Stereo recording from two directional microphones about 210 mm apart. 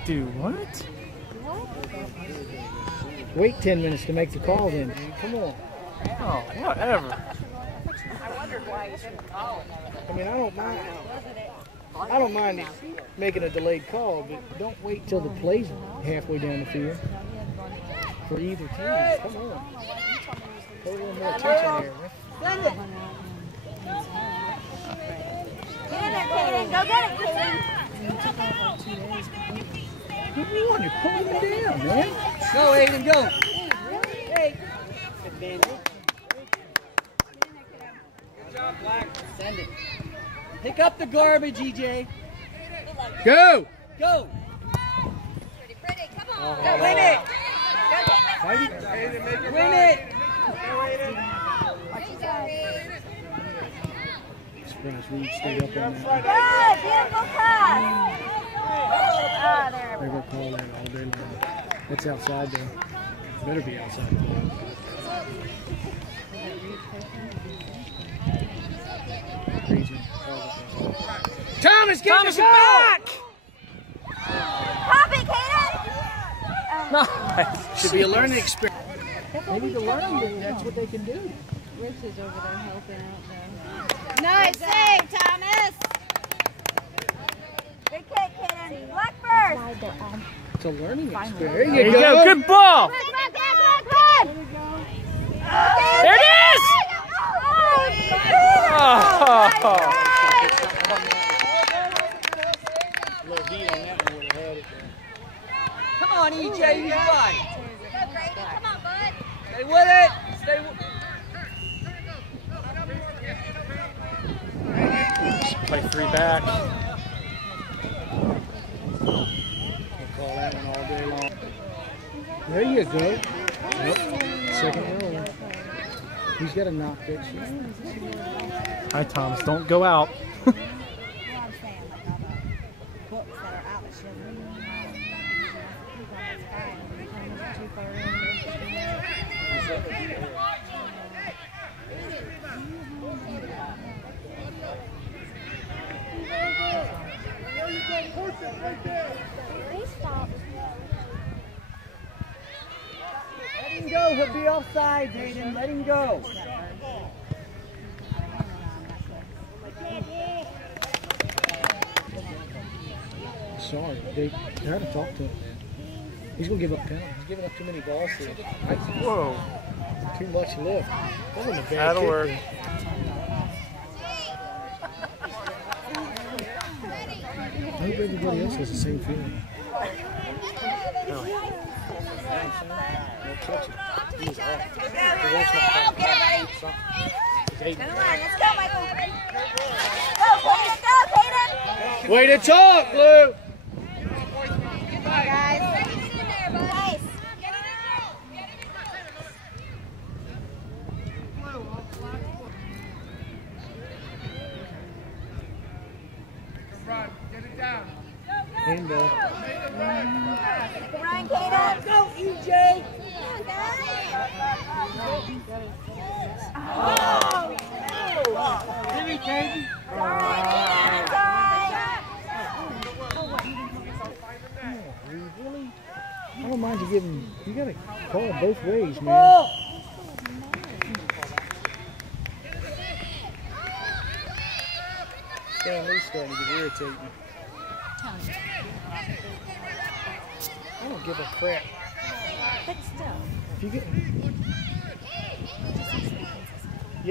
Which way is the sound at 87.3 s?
25° right (ahead or behind).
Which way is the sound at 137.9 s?
50° right (ahead or behind).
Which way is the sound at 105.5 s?
50° left (ahead or behind).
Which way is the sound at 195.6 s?
50° left (ahead or behind).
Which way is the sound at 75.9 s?
15° left (ahead or behind).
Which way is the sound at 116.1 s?
15° left (ahead or behind).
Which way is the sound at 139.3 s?
50° right (ahead or behind).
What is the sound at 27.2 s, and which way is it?
Speech, 10° left (ahead or behind).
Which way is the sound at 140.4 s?
30° left (ahead or behind).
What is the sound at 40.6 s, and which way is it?
A man's voice, 40° left (ahead or behind).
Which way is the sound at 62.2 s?
30° left (ahead or behind).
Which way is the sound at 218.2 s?
15° left (ahead or behind).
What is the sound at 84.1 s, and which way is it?
Speech, 45° right (ahead or behind).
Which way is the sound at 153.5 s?
50° right (ahead or behind).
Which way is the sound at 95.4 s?
10° left (ahead or behind).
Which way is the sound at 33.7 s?
45° left (ahead or behind).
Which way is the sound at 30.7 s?
35° left (ahead or behind).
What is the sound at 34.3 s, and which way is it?
Chop, 45° left (ahead or behind).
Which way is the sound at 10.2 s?
40° left (ahead or behind).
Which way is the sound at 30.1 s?
35° left (ahead or behind).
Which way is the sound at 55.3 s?
30° left (ahead or behind).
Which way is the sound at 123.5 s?
35° left (ahead or behind).